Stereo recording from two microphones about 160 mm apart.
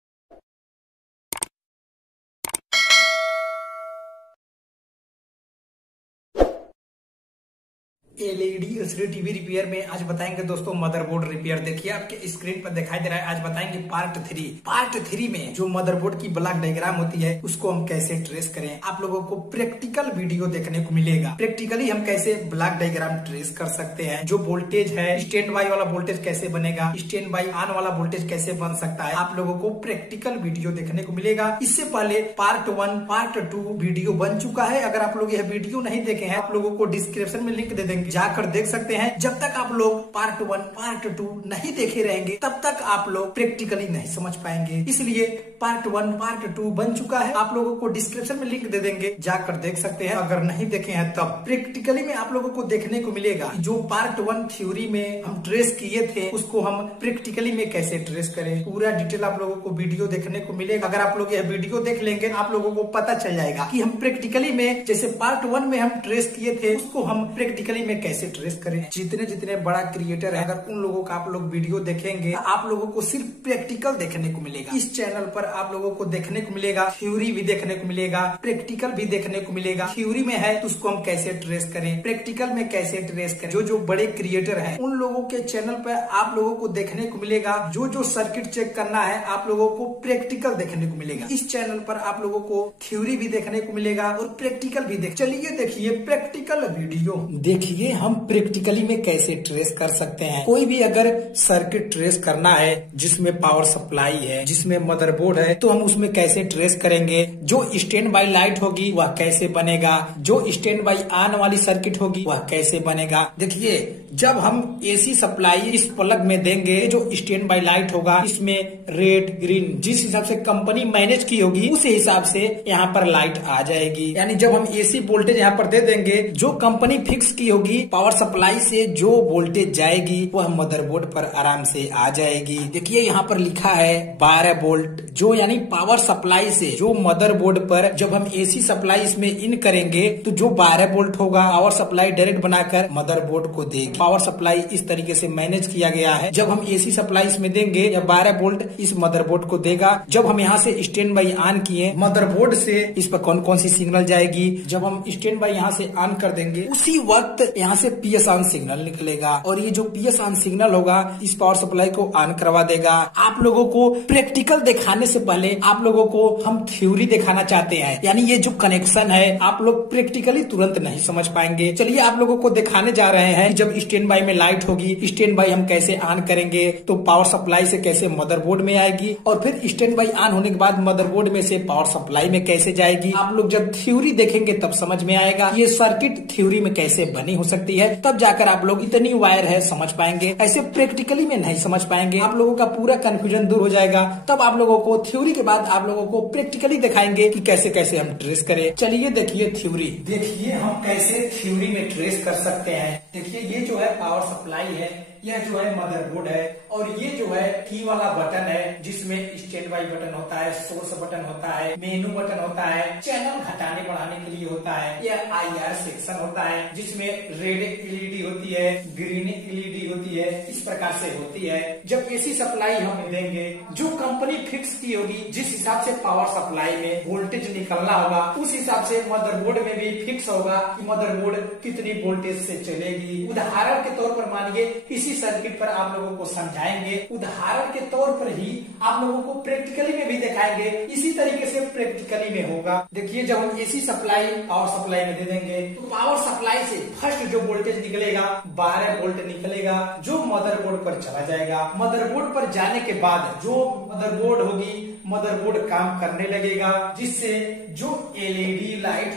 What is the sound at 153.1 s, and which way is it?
A man's voice, 45° left (ahead or behind).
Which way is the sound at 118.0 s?
40° left (ahead or behind).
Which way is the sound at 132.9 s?
40° left (ahead or behind).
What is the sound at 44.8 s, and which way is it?
A woman's voice, centre (ahead or behind).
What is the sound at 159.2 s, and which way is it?
Speech, 35° left (ahead or behind).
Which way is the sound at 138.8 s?
45° left (ahead or behind).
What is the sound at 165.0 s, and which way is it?
Speech, 40° left (ahead or behind).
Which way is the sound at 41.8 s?
Centre (ahead or behind).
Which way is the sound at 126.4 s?
45° left (ahead or behind).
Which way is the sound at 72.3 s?
Centre (ahead or behind).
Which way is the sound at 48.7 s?
Centre (ahead or behind).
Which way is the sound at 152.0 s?
65° left (ahead or behind).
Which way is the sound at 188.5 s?
35° left (ahead or behind).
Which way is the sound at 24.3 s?
Centre (ahead or behind).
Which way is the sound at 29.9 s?
Centre (ahead or behind).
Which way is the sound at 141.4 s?
40° left (ahead or behind).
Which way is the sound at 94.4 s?
Centre (ahead or behind).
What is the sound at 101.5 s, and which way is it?
Speech, 55° left (ahead or behind).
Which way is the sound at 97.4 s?
40° left (ahead or behind).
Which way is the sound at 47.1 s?
Centre (ahead or behind).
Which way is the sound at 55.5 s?
Centre (ahead or behind).